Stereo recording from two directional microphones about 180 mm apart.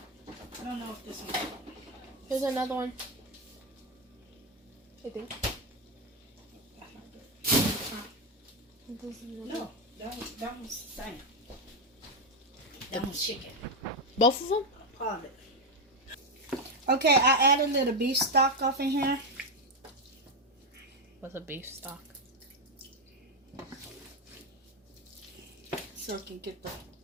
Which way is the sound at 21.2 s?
10° right (ahead or behind).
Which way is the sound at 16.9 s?
65° right (ahead or behind).